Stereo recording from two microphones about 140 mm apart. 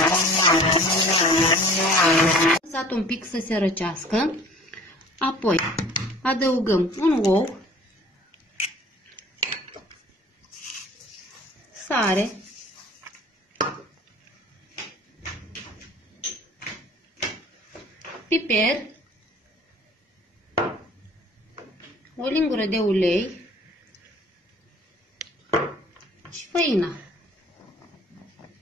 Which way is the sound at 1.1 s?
30° left (ahead or behind).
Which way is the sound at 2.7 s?
10° left (ahead or behind).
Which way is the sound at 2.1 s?
Centre (ahead or behind).